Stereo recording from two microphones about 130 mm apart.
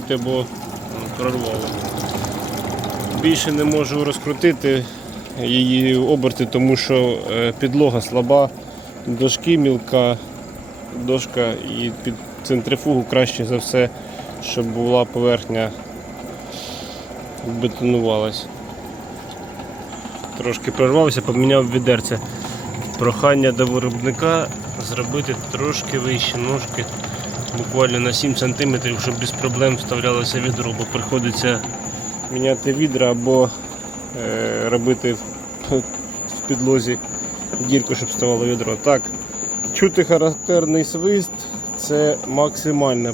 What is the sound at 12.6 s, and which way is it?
Speech, 15° left (ahead or behind).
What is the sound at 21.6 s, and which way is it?
Speech, 10° left (ahead or behind).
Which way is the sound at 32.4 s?
20° left (ahead or behind).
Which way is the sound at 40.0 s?
30° left (ahead or behind).